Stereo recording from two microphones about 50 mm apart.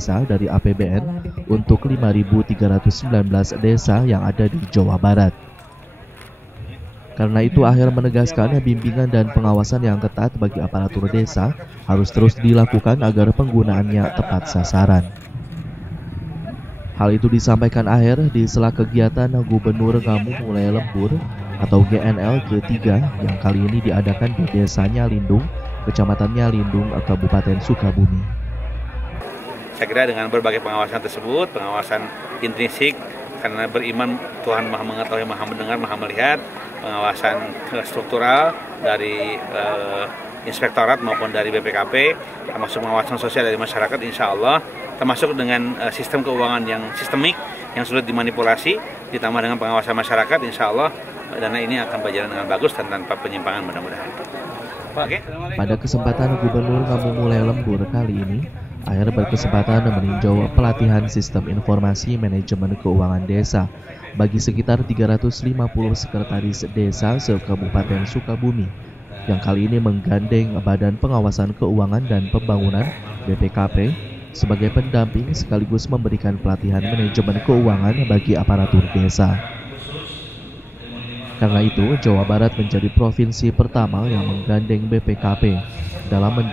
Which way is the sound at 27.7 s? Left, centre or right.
Centre.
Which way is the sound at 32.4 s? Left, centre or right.
Centre.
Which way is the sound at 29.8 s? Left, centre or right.
Centre.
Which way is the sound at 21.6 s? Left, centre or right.
Centre.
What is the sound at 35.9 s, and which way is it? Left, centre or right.
Speech, centre.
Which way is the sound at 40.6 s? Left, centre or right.
Centre.